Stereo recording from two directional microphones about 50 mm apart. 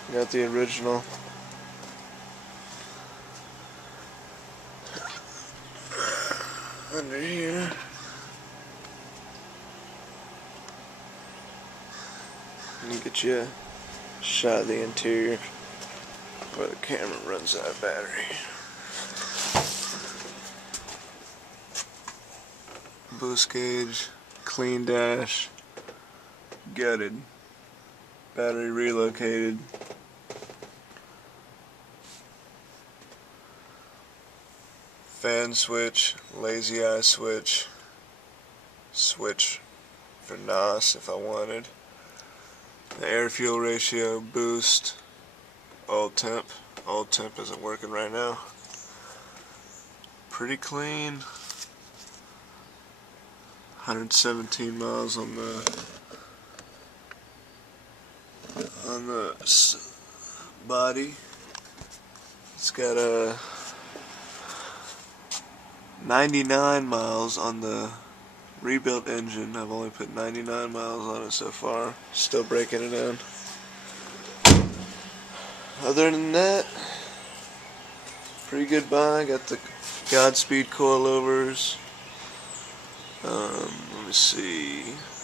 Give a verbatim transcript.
Got the original. Under here. Let me get you a shot of the interior where the camera runs out of battery. Boost gauge, clean dash, gutted, battery relocated. Fan switch, lazy eye switch, switch for N O S if I wanted. The air fuel ratio, boost, old temp. Old temp isn't working right now. Pretty clean. one hundred seventeen miles on the on the body. It's got a ninety-nine miles on the rebuilt engine. I've only put ninety-nine miles on it so far. Still breaking it down. Other than that, pretty good buy. Got the Godspeed coilovers. Um, let me see.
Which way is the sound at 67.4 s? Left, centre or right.
Centre.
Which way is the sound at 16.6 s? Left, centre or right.
Left.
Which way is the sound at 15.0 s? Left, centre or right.
Centre.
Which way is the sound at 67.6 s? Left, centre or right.
Centre.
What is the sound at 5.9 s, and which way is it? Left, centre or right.
Wheeze, left.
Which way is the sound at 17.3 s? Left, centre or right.
Left.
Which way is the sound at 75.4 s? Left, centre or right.
Centre.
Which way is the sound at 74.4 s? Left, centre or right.
Centre.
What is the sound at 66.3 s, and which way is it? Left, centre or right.
Speech, right.